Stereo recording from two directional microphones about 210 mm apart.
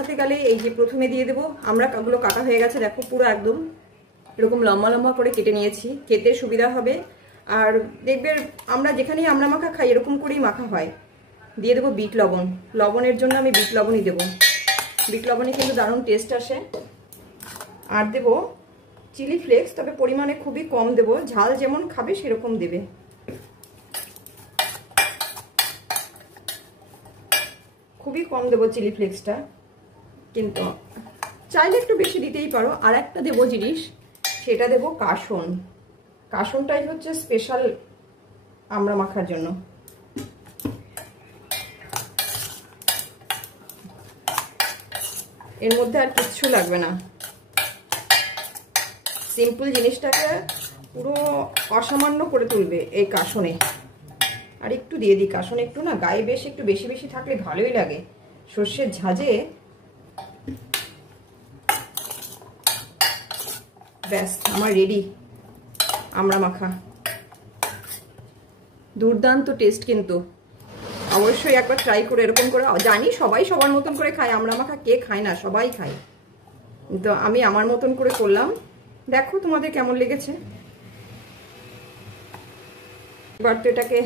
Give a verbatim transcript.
গেলে এই যে প্রথমে দিয়ে দেবো, আমরা ওগুলো কাটা হয়ে গেছে দেখো, পুরো একদম এরকম লম্বা লম্বা করে কেটে নিয়েছি, খেতে সুবিধা হবে। আর দেখবে আমরা যেখানেই আমরা মাখা খাই এরকম করেই মাখা হয়। দিয়ে দেবো বিট লবণ, লবণের জন্য আমি বিট লবণই দেবো, বিট লবণে কিন্তু দারুণ টেস্ট আসে। আর দেবো চিলি ফ্লেক্স, তবে পরিমাণে খুবই কম দেবো, ঝাল যেমন খাবে সেরকম দেবে। খুবই কম দেবো চিলি ফ্লেক্সটা, কিন্তু চাইলে একটু বেশি দিতেই পারো। আর একটা দেবো জিনিস, সেটা দেবো কাসন। কাসনটাই হচ্ছে স্পেশাল আমরা মাখার জন্য। এর মধ্যে আর কিচ্ছু লাগবে না, সিম্পল জিনিসটাকে পুরো অসামান্য করে তুলবে এই কাসনে। আর একটু দিয়ে দিই কাসন, একটু না গায়ে বেশ একটু বেশি বেশি থাকলে ভালোই লাগে সর্ষের ঝাঁঝে। ব্যাস আমার রেডি আমরা মাখা। দুর্দান্ত টেস্ট, কিন্তু অবশ্যই একবার ট্রাই করে এরকম করে। জানি সবাই সবার মতন করে খায় আমরা মাখা, কে খায় না, সবাই খায়, কিন্তু আমি আমার মতন করে করলাম। দেখো তোমাদের কেমন লেগেছে। এবার তো এটাকে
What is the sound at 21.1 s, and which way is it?
A woman's voice, 40° right (ahead or behind).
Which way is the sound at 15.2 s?
50° right (ahead or behind).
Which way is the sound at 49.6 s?
40° right (ahead or behind).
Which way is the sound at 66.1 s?
45° right (ahead or behind).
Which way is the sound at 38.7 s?
25° right (ahead or behind).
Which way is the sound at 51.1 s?
40° right (ahead or behind).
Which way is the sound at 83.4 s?
45° right (ahead or behind).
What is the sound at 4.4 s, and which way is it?
Speech, 50° right (ahead or behind).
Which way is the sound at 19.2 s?
40° right (ahead or behind).